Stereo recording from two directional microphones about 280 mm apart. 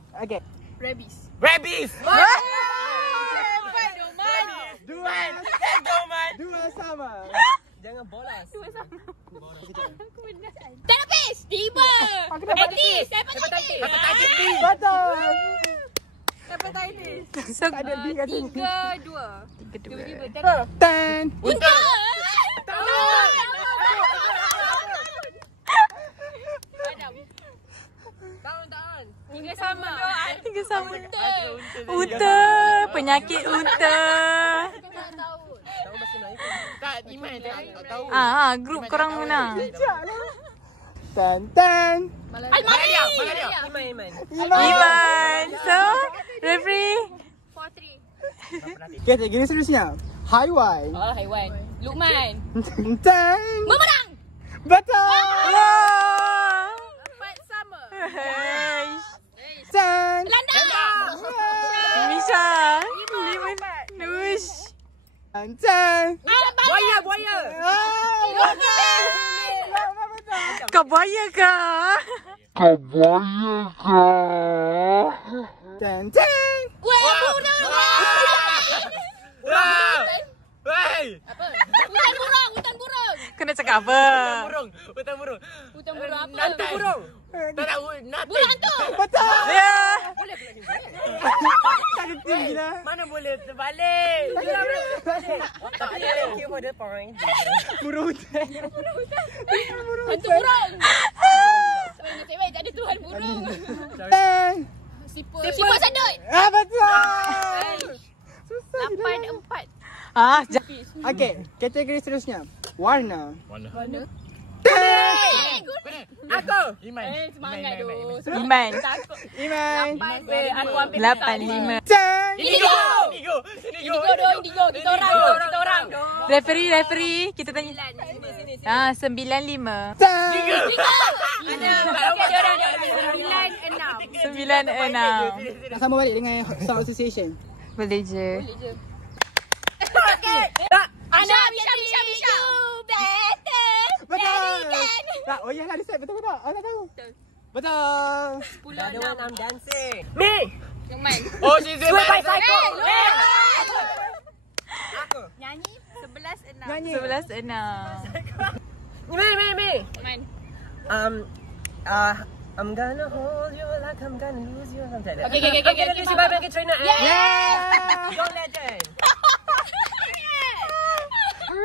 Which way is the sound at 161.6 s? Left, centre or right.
Centre.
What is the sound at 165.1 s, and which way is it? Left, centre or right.
Speech, centre.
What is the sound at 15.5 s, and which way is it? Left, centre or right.
Cat, right.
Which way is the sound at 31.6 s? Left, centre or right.
Centre.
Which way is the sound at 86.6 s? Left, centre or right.
Centre.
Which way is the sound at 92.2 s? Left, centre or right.
Centre.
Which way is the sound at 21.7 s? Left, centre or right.
Centre.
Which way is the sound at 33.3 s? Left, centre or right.
Right.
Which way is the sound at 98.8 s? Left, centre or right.
Centre.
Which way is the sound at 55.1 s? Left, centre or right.
Centre.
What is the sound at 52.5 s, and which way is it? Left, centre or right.
Speech, centre.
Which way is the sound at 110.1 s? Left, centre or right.
Centre.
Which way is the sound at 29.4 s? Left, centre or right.
Centre.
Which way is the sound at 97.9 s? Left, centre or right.
Centre.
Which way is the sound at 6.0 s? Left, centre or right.
Centre.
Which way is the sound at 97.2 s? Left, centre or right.
Right.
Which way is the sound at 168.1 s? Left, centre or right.
Centre.